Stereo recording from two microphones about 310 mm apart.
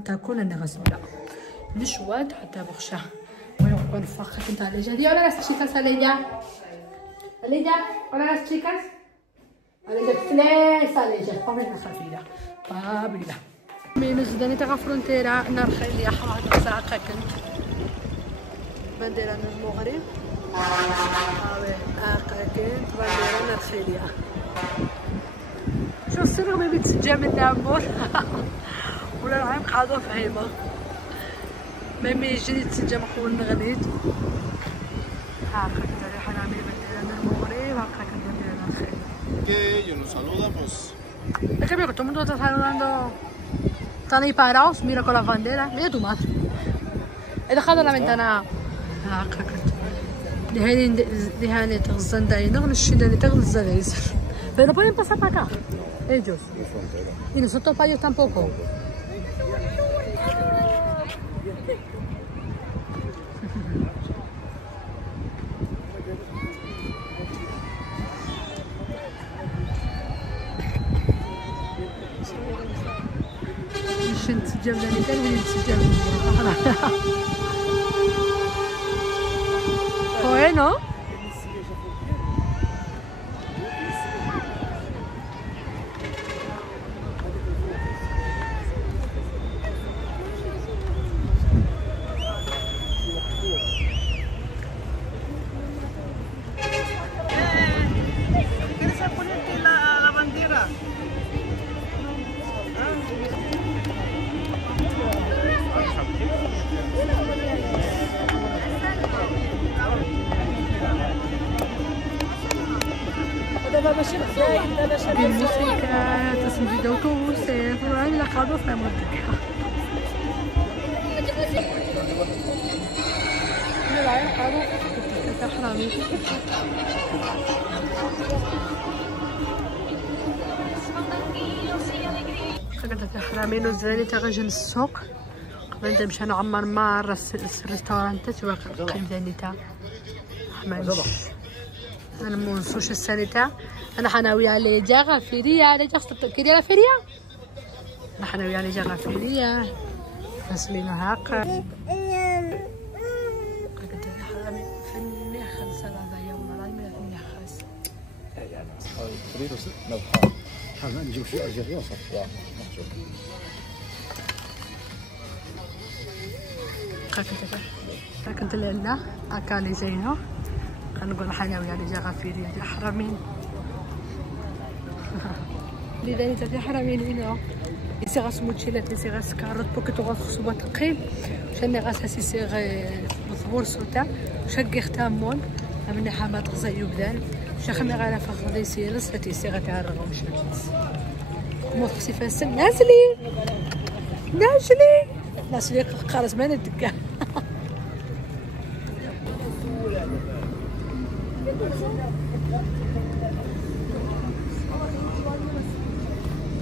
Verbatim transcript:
تاكل انا غسوله نشواد حتى بخشه ويقول فخت انت على جدي ولا راس تشيكاس عليا عليا ولا راس تشيكاس عليا فلاس عليا طبيعي خفيفه طابيله من زداني تاع فرونتيرا نار خيلي احمر ساعه كنت بانديرا من المغرب هاوي اقا كنت بانديرا نار خيلي شو السر ما بيتسجى من نامور ولا العام قاعدة فهيمة مامي يجيني تسجى مقول نغنيت هاكا كنت رايحة نعمل بانديرا من المغرب هاكا كنت بانديرا نار خيلي que yo nos saluda pues es que mira, todo el mundo está saludando están ahí parados mira con las banderas mira tu madre he dejado la ventana هاكا كنت لهاني لهاني تغزن داينا ونشينا اللي تغزن زلازل pero pueden pasar para acá ellos y nosotros para ellos tampoco مش نتسجل لاني كان وين نتسجل bueno الموسيقى تسمى فيديو كوسي فراني لقادو في مدركة لا لقادو تحرامي قاعدة تحرامي نزلني تغجن السوق قبل نمشي نعمر مع الريستورانتات وقيم ثاني تاع حماش انا مو نسوش السنه تاع انا حناوي على جاغا فيريا على جاغا كيدير على فيريا انا حناوي على جاغا فيريا تسلينا هاكا قلت لها حرامي فني خلص هذا يوم والله ما فني خلص يعني تريد لو حال حال نجيب شي الجزائر صافي نشوف كنت كنت لنا اكالي زينو كنقول حناوي على جاغا فيريا ديال حرامين لذلك تاع حرامين هنا يسي غاس موتشيلات يسي غاس كاروت بوكيتو غاس خصوبه تقيل شاني غاس هسي غي الفبور سوتا شقي ختامون من حامات غزايو بدال شخمي غالا فغدا يسيرس فتيسي غتعرغ ومشمس مو خصي فاسن نازلي نازلي نازلي قارس ما ندكا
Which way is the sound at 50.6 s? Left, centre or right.
Centre.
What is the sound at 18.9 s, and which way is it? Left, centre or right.
A woman's voice, centre.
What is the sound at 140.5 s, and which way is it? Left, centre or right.
A woman's voice, centre.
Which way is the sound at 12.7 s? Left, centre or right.
Centre.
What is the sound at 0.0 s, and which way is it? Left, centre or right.
Speech, centre.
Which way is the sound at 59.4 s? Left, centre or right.
Left.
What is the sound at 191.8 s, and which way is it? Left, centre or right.
A woman's voice, centre.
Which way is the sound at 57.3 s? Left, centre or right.
Centre.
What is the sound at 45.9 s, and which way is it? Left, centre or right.
Speech, centre.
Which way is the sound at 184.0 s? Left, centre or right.
Centre.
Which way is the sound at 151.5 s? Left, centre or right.
Left.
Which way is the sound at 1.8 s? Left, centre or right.
Centre.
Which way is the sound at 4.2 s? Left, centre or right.
Centre.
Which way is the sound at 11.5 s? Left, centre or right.
Centre.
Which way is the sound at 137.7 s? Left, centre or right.
Centre.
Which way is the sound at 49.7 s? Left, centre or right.
Centre.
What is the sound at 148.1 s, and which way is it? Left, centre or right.
A woman's voice, centre.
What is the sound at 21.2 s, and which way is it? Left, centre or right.
A woman's voice, centre.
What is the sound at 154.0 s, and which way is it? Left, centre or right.
Music, centre.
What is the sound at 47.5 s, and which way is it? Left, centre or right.
Speech, centre.